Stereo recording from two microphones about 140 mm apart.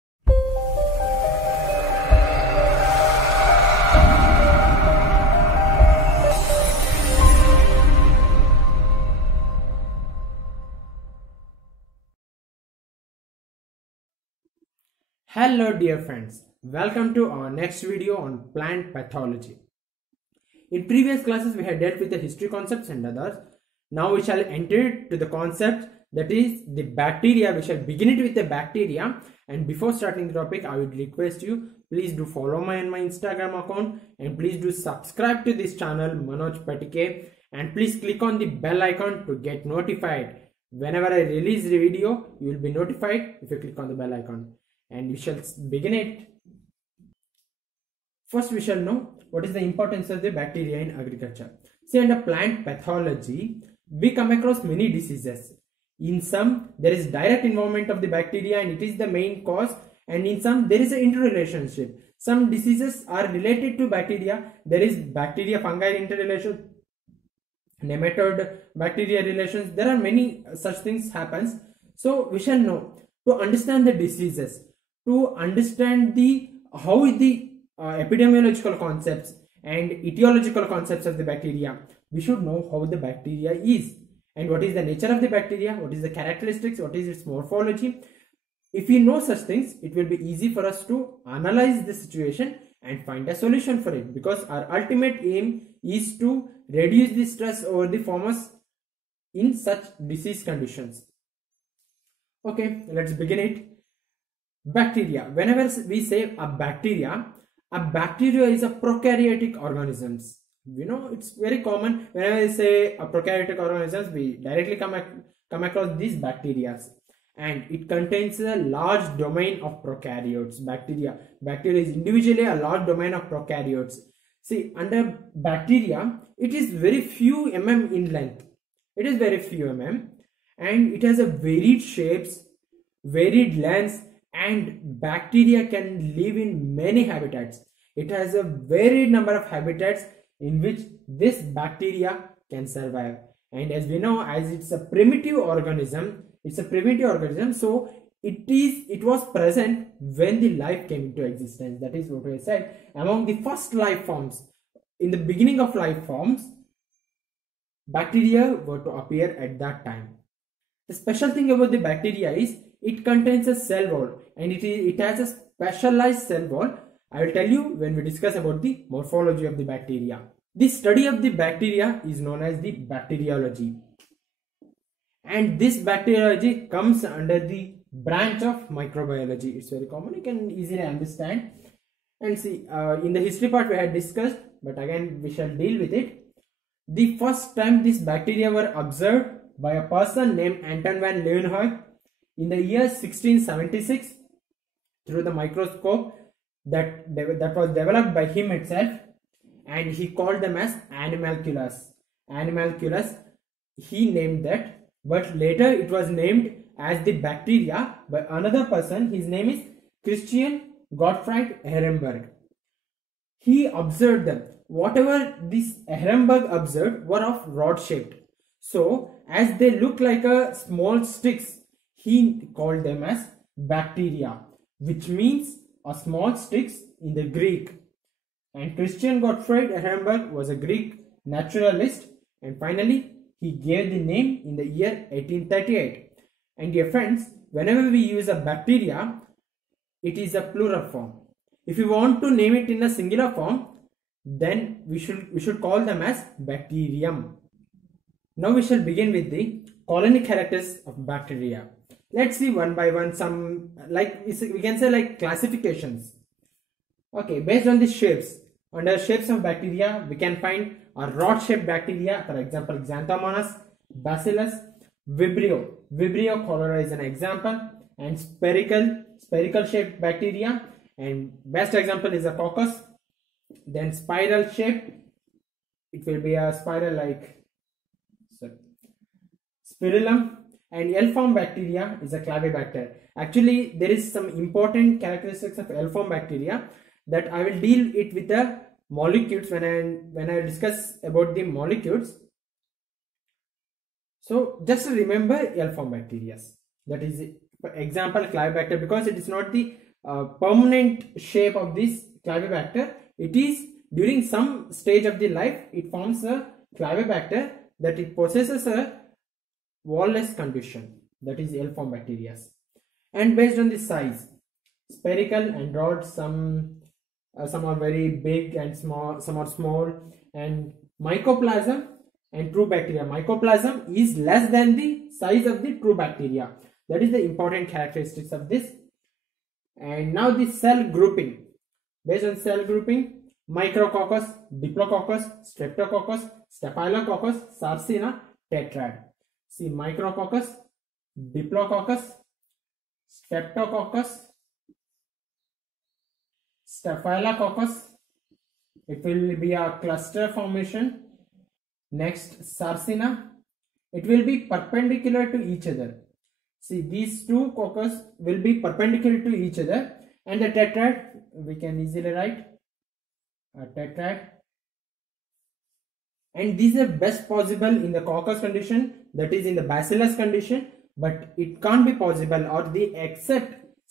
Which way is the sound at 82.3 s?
Centre (ahead or behind).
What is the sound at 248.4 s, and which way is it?
A woman's voice, centre (ahead or behind).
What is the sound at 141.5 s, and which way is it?
Speech, 20° right (ahead or behind).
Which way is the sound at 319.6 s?
10° right (ahead or behind).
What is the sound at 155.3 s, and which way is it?
Speech, 10° right (ahead or behind).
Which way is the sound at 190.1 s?
20° right (ahead or behind).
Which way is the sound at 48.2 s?
15° right (ahead or behind).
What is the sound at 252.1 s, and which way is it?
Speech, 20° right (ahead or behind).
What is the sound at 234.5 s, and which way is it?
Speech, 20° right (ahead or behind).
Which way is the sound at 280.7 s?
5° right (ahead or behind).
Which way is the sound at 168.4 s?
Centre (ahead or behind).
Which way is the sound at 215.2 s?
Centre (ahead or behind).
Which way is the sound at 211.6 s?
25° right (ahead or behind).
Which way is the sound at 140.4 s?
Centre (ahead or behind).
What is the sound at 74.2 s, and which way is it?
Speech, 10° right (ahead or behind).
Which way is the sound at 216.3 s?
20° right (ahead or behind).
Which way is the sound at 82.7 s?
20° right (ahead or behind).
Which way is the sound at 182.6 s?
20° right (ahead or behind).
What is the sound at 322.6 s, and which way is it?
A woman's voice, 20° right (ahead or behind).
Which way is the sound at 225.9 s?
Centre (ahead or behind).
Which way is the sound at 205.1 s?
20° right (ahead or behind).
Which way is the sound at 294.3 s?
5° right (ahead or behind).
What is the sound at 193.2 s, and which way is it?
Speech, 15° right (ahead or behind).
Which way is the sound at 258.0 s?
15° right (ahead or behind).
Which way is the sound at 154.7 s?
5° left (ahead or behind).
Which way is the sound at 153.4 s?
20° right (ahead or behind).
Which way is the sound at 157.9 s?
20° right (ahead or behind).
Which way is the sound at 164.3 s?
10° right (ahead or behind).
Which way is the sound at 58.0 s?
25° right (ahead or behind).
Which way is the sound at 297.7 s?
15° right (ahead or behind).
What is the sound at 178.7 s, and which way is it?
Speech, 15° right (ahead or behind).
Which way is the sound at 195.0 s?
20° right (ahead or behind).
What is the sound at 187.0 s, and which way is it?
Speech, 15° right (ahead or behind).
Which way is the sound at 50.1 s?
20° right (ahead or behind).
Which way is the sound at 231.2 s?
Centre (ahead or behind).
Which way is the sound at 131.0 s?
20° right (ahead or behind).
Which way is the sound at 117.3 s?
15° right (ahead or behind).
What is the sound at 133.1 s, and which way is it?
Speech, 10° right (ahead or behind).